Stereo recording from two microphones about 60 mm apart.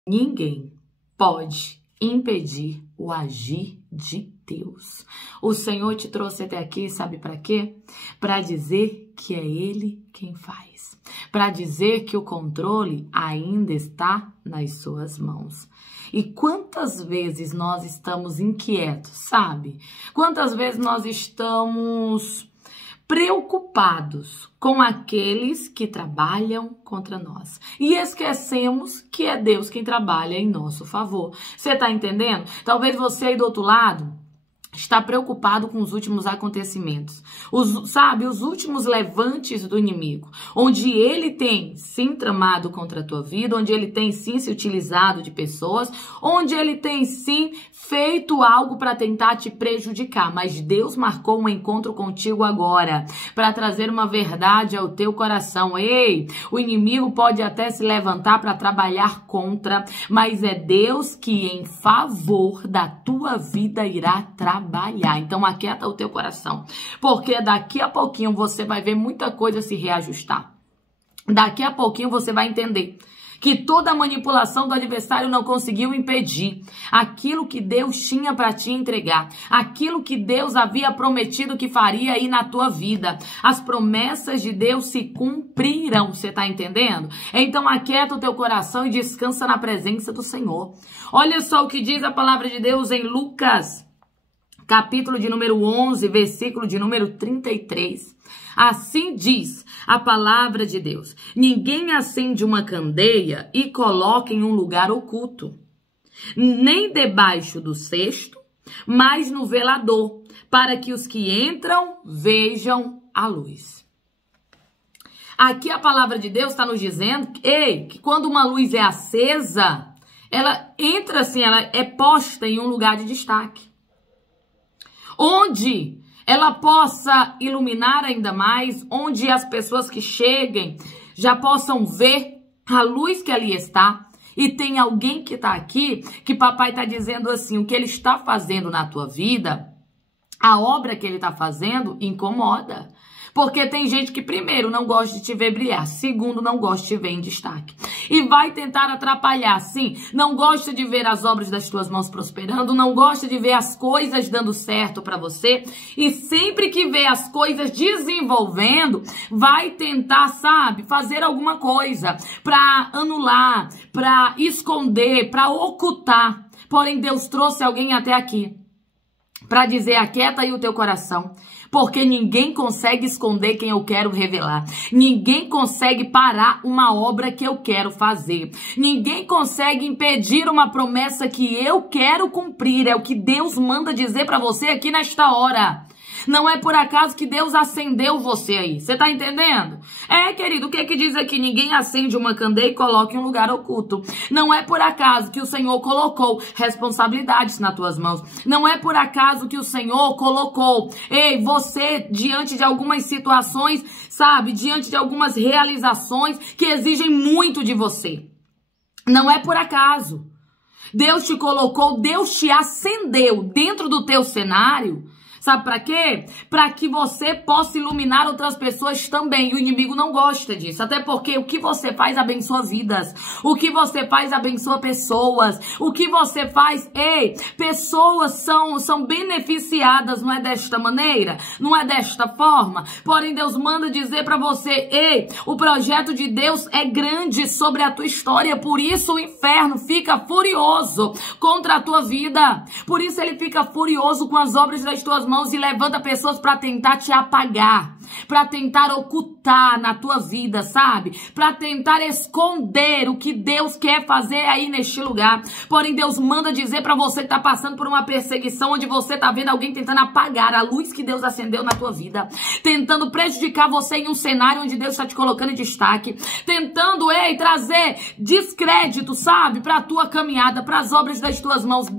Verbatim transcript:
Ninguém pode impedir o agir de Deus. O Senhor te trouxe até aqui, sabe para quê? Para dizer que é Ele quem faz. Para dizer que o controle ainda está nas suas mãos. E quantas vezes nós estamos inquietos, sabe? Quantas vezes nós estamos preocupados com aqueles que trabalham contra nós. E esquecemos que é Deus quem trabalha em nosso favor. Você tá entendendo? Talvez você aí do outro lado está preocupado com os últimos acontecimentos. Os, sabe, os últimos levantes do inimigo. Onde ele tem sim tramado contra a tua vida, onde ele tem sim se utilizado de pessoas, onde ele tem sim feito algo para tentar te prejudicar. Mas Deus marcou um encontro contigo agora para trazer uma verdade ao teu coração. Ei, o inimigo pode até se levantar para trabalhar contra, mas é Deus que em favor da tua vida irá trabalhar. Trabalhar. Então aquieta o teu coração, porque daqui a pouquinho você vai ver muita coisa se reajustar. Daqui a pouquinho você vai entender que toda a manipulação do adversário não conseguiu impedir aquilo que Deus tinha para te entregar, aquilo que Deus havia prometido que faria aí na tua vida. As promessas de Deus se cumprirão, você tá entendendo? Então aquieta o teu coração e descansa na presença do Senhor. Olha só o que diz a palavra de Deus em Lucas, capítulo de número onze, versículo de número trinta e três. Assim diz a palavra de Deus: ninguém acende uma candeia e coloca em um lugar oculto, nem debaixo do cesto, mas no velador, para que os que entram vejam a luz. Aqui a palavra de Deus está nos dizendo ei, que quando uma luz é acesa, ela entra assim, ela é posta em um lugar de destaque, onde ela possa iluminar ainda mais, onde as pessoas que cheguem já possam ver a luz que ali está. E tem alguém que está aqui, que papai está dizendo assim, o que ele está fazendo na tua vida, a obra que ele está fazendo incomoda. Porque tem gente que, primeiro, não gosta de te ver brilhar. Segundo, não gosta de te ver em destaque. E vai tentar atrapalhar, sim. Não gosta de ver as obras das tuas mãos prosperando. Não gosta de ver as coisas dando certo para você. E sempre que vê as coisas desenvolvendo, vai tentar, sabe, fazer alguma coisa para anular, para esconder, para ocultar. Porém, Deus trouxe alguém até aqui para dizer, aquieta aí o teu coração. Porque ninguém consegue esconder quem eu quero revelar. Ninguém consegue parar uma obra que eu quero fazer. Ninguém consegue impedir uma promessa que eu quero cumprir. É o que Deus manda dizer para você aqui nesta hora. Não é por acaso que Deus acendeu você aí. Você tá entendendo? É, querido, o que é que diz aqui? Ninguém acende uma candeia e coloca em um lugar oculto. Não é por acaso que o Senhor colocou responsabilidades nas tuas mãos. Não é por acaso que o Senhor colocou, ei, você diante de algumas situações, sabe? Diante de algumas realizações que exigem muito de você. Não é por acaso. Deus te colocou, Deus te acendeu dentro do teu cenário. Sabe para quê? Para que você possa iluminar outras pessoas também. E o inimigo não gosta disso. Até porque o que você faz abençoa vidas. O que você faz abençoa pessoas. O que você faz, ei, pessoas são, são beneficiadas, não é desta maneira? Não é desta forma? Porém, Deus manda dizer para você, ei, o projeto de Deus é grande sobre a tua história. Por isso o inferno fica furioso contra a tua vida. Por isso ele fica furioso com as obras das tuas mãos. Mãos e levanta pessoas para tentar te apagar, para tentar ocultar na tua vida, sabe? Para tentar esconder o que Deus quer fazer aí neste lugar. Porém, Deus manda dizer para você que tá passando por uma perseguição, onde você tá vendo alguém tentando apagar a luz que Deus acendeu na tua vida, tentando prejudicar você em um cenário onde Deus está te colocando em destaque, tentando, ei, trazer descrédito, sabe? Para a tua caminhada, para as obras das tuas mãos.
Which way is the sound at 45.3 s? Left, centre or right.
Left.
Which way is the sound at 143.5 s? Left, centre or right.
Left.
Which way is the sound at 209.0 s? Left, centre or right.
Left.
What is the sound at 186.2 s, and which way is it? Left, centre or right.
Speech, left.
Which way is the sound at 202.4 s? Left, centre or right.
Left.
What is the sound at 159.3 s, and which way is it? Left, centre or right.
A woman's voice, left.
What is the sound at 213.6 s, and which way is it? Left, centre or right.
A woman's voice, left.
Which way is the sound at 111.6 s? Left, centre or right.
Left.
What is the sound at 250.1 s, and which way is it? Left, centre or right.
A woman's voice, left.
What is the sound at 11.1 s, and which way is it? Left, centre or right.
A woman's voice, left.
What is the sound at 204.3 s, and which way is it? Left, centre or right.
Speech, left.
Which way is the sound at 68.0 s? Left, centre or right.
Left.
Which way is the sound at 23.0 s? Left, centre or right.
Left.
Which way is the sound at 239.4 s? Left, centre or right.
Left.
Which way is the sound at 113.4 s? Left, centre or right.
Left.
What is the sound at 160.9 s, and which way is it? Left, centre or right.
A woman's voice, left.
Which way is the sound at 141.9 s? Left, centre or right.
Left.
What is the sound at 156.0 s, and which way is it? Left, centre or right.
Speech, left.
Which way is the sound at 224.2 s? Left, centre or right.
Left.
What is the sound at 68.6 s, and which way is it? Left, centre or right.
Speech, left.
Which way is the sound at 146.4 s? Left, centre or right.
Left.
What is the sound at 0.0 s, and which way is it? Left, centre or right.
A woman's voice, left.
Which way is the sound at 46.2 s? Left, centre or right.
Left.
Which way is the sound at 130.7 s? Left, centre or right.
Left.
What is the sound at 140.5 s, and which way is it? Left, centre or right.
A woman's voice, left.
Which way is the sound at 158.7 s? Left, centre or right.
Left.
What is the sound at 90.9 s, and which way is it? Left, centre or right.
A woman's voice, left.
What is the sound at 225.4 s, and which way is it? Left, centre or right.
Speech, left.